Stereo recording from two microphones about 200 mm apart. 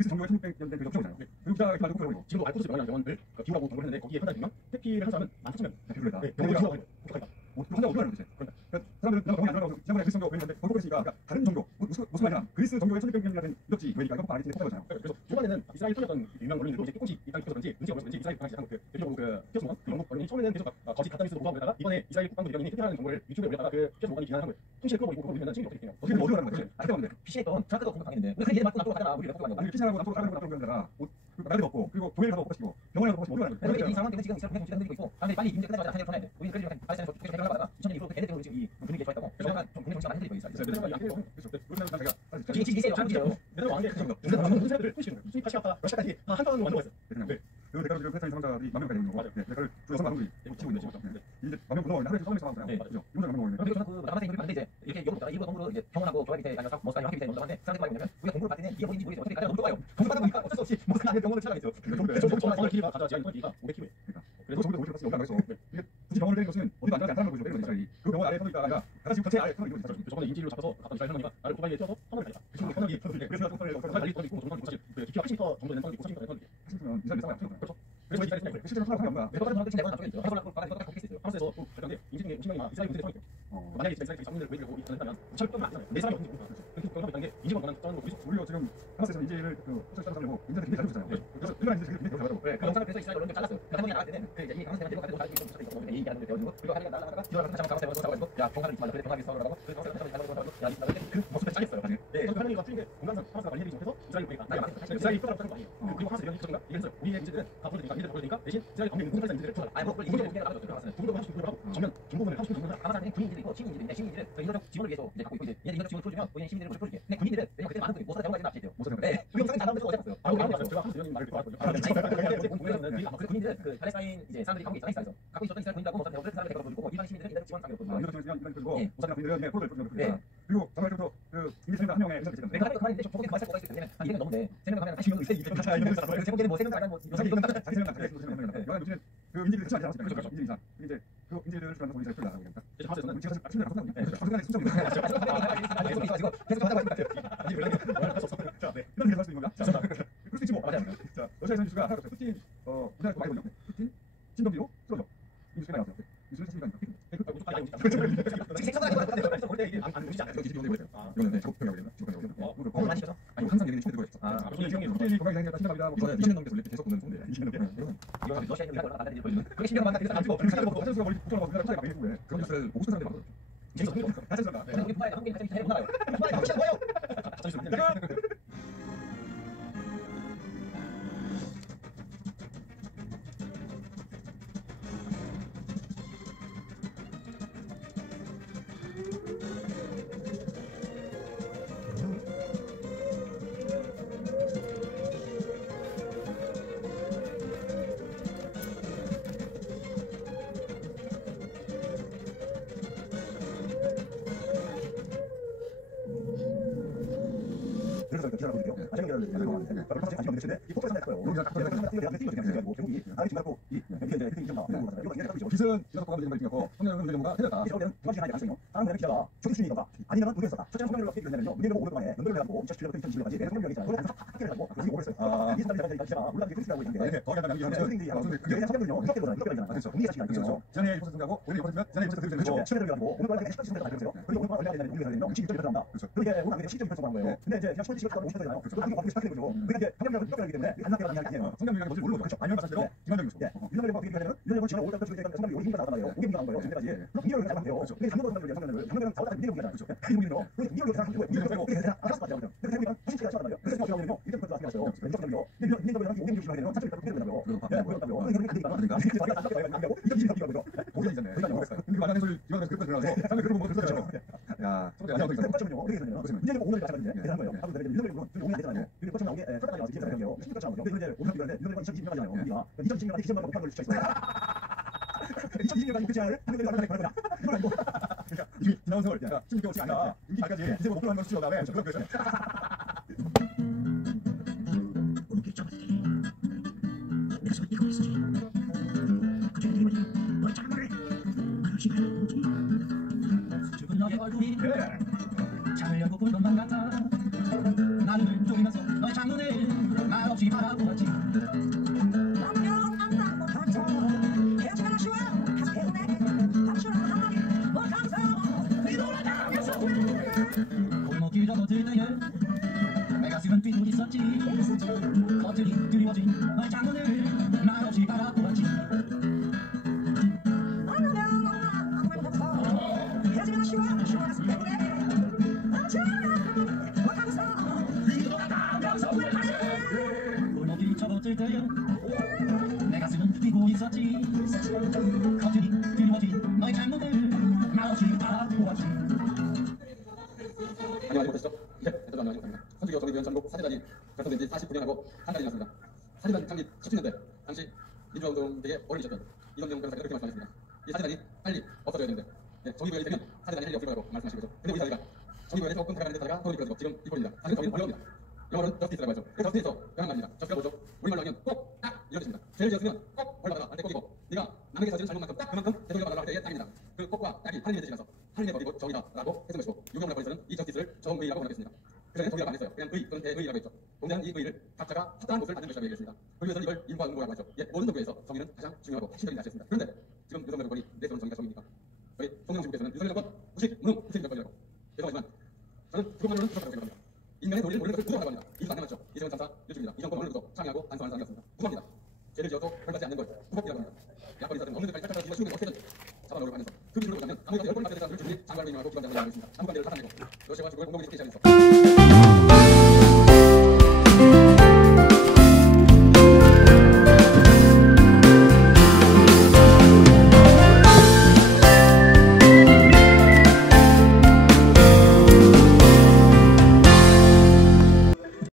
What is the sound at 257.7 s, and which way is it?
A man's voice, 40° left (ahead or behind).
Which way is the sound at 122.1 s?
40° left (ahead or behind).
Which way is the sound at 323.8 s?
40° left (ahead or behind).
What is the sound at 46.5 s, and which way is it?
Speech, 40° left (ahead or behind).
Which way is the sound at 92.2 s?
40° left (ahead or behind).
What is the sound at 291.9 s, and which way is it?
Music, 40° left (ahead or behind).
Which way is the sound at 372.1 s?
40° left (ahead or behind).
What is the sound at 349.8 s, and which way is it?
A man's voice, 40° left (ahead or behind).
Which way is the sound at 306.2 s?
40° left (ahead or behind).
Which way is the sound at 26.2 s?
40° left (ahead or behind).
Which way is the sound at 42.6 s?
40° left (ahead or behind).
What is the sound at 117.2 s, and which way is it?
Speech, 40° left (ahead or behind).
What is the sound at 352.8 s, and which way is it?
A man's voice, 40° left (ahead or behind).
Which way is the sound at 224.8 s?
40° left (ahead or behind).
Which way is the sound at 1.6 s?
40° left (ahead or behind).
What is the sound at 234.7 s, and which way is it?
A man's voice, 40° left (ahead or behind).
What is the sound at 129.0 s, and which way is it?
A man's voice, 45° left (ahead or behind).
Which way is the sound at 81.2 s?
40° left (ahead or behind).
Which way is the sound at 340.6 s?
40° left (ahead or behind).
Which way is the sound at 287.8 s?
40° left (ahead or behind).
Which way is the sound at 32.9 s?
40° left (ahead or behind).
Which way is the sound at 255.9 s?
40° left (ahead or behind).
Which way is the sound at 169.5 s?
40° left (ahead or behind).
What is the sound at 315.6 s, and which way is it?
Music, 40° left (ahead or behind).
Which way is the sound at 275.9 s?
40° left (ahead or behind).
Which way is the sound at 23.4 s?
45° left (ahead or behind).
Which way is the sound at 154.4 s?
40° left (ahead or behind).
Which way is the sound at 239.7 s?
40° left (ahead or behind).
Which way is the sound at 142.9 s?
40° left (ahead or behind).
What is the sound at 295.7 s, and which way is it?
Music, 40° left (ahead or behind).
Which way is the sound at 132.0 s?
40° left (ahead or behind).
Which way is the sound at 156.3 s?
40° left (ahead or behind).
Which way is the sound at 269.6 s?
40° left (ahead or behind).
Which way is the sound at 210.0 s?
40° left (ahead or behind).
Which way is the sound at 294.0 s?
40° left (ahead or behind).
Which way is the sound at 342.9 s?
40° left (ahead or behind).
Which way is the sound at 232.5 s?
40° left (ahead or behind).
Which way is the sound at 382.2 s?
40° left (ahead or behind).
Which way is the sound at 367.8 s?
40° left (ahead or behind).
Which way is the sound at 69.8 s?
40° left (ahead or behind).